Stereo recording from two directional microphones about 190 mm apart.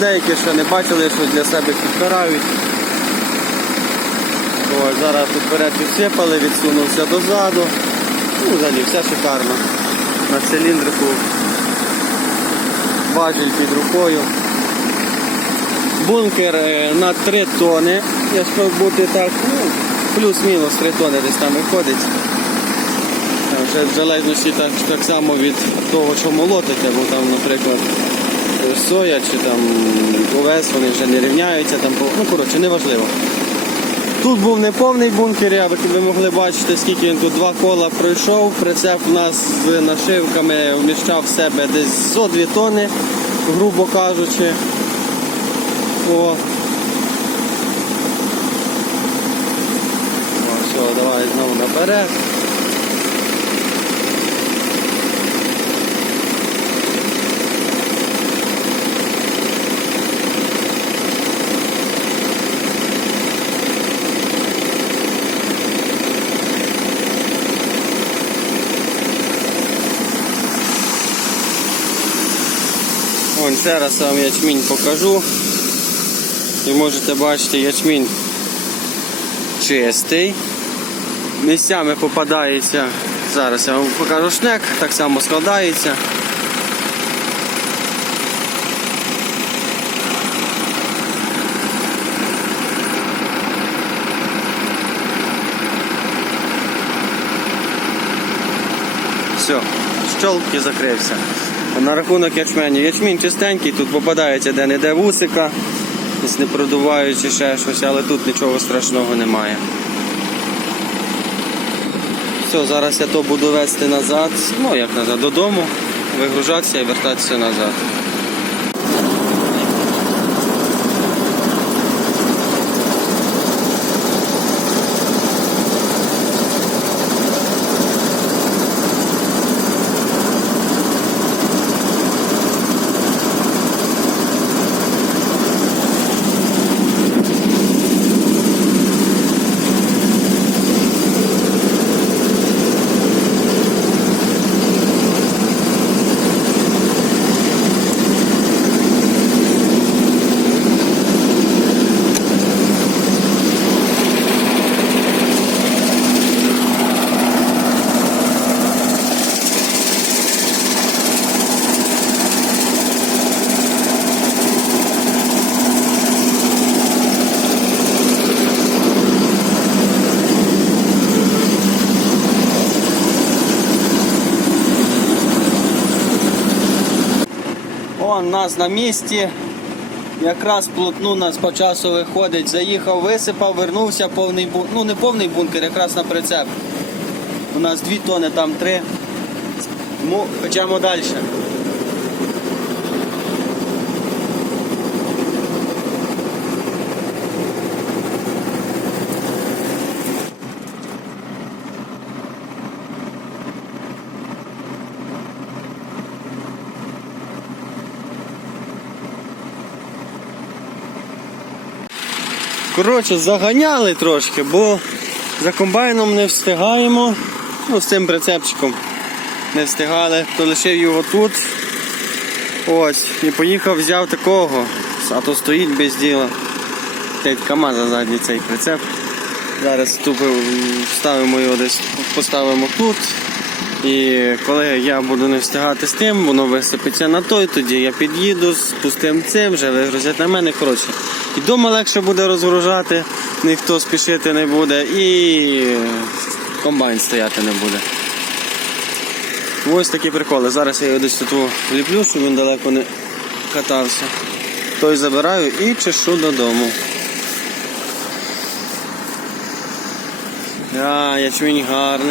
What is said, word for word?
Деякі ще не бачили, що для себе підбирають. Ось, зараз тут вперед підсипали, відсунувся дозаду. Ну, взагалі, все шикарно. На циліндрику важіль під рукою. Бункер на три тони, якщо бути так, ну, плюс-мінус три тони десь там виходить. Вже в залежності так, так само від того, що молотите, бо там, наприклад, соя чи там овес, вони вже не рівняються, там, ну, коротше, неважливо. Тут був неповний бункер, як ви могли бачити, скільки він тут два кола пройшов. Прицеп у нас з нашивками вміщав в себе десь зо дві тони, грубо кажучи. О. О, все, давай знову наперед. Вон, ще раз вам ячмінь покажу. І можете бачити, ячмінь чистий. Місцями попадається, зараз я вам покажу шнек, так само складається. Все, щолк і закрився. На рахунок ячменю. Ячмінь чистенький, тут попадається де-не-де вусика, не продуваючи ще щось, але тут нічого страшного немає. Все, зараз я то буду везти назад, ну як назад, додому, вигружатися і вертатися назад. У нас на місці, якраз плотну нас по часу виходить, заїхав, висипав, вернувся, повний бункер, ну не повний бункер, якраз на прицеп. У нас дві тони, там три. Ну, хочемо далі. Коротше, заганяли трошки, бо за комбайном не встигаємо, ну з цим прицепчиком не встигали, то лишив його тут, ось, і поїхав, взяв такого, а то стоїть без діла. П'ять КАМАЗа задній цей прицеп. Зараз вступив, вставимо його десь, поставимо тут, і коли я буду не встигати з тим, воно висипеться на той, тоді я під'їду з пустим цим, вже вигрузять на мене, коротше. І вдома легше буде розгружати, ніхто спішити не буде, і комбайн стояти не буде. Ось такі приколи. Зараз я його десь тут вліплю, щоб він далеко не катався. Той забираю і чешу додому. А, ячмінь гарний.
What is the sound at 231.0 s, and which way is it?
Speech, 20° left (ahead or behind).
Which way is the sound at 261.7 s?
35° left (ahead or behind).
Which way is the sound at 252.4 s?
55° left (ahead or behind).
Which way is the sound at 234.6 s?
5° right (ahead or behind).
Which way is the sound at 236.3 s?
15° left (ahead or behind).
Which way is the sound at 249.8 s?
15° right (ahead or behind).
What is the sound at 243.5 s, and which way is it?
Speech, 20° right (ahead or behind).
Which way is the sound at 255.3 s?
15° right (ahead or behind).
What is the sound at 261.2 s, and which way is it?
Speech, 10° left (ahead or behind).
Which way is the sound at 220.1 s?
Centre (ahead or behind).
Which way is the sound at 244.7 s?
Centre (ahead or behind).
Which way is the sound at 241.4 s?
30° right (ahead or behind).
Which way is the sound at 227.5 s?
Centre (ahead or behind).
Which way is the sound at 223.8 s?
5° right (ahead or behind).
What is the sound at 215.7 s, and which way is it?
Speech, 10° right (ahead or behind).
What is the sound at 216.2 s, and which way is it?
Speech, 25° right (ahead or behind).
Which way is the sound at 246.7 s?
55° left (ahead or behind).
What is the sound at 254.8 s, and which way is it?
Speech, 10° left (ahead or behind).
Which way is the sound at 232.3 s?
Centre (ahead or behind).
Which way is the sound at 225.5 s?
Centre (ahead or behind).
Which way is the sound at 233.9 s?
25° right (ahead or behind).